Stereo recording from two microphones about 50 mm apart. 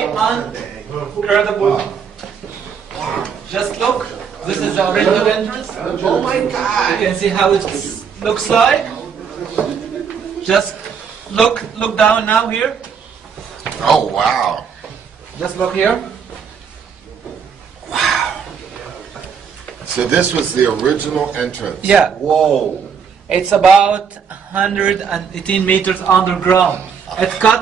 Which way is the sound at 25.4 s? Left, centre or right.
Left.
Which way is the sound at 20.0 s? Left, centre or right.
Right.